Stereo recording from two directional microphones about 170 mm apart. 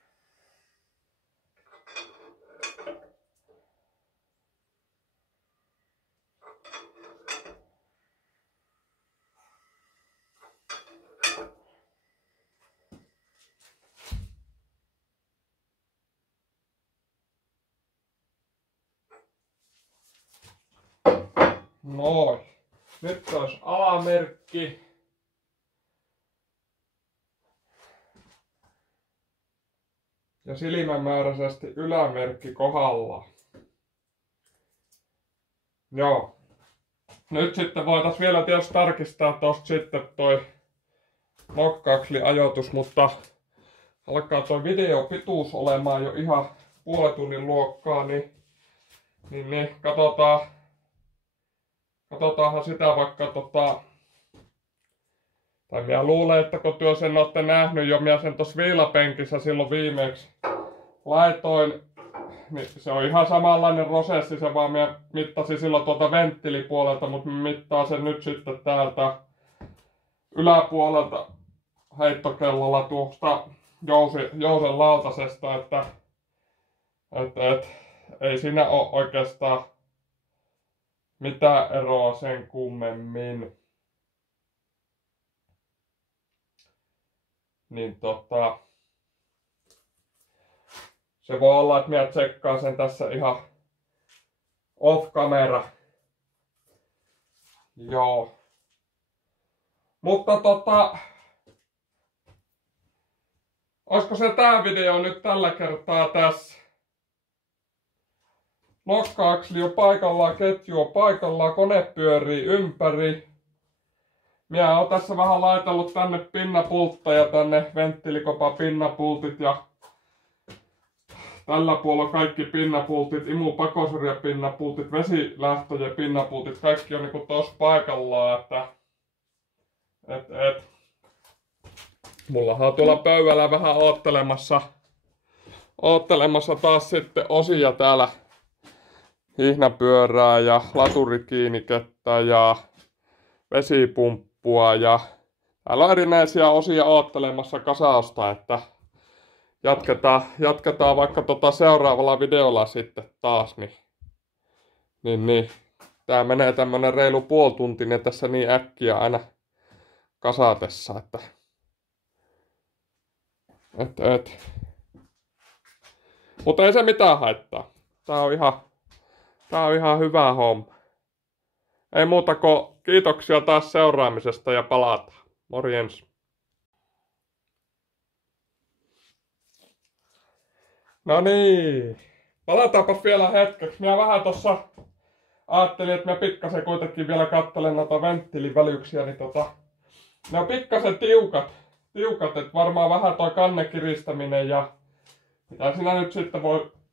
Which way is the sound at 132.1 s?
75° left (ahead or behind).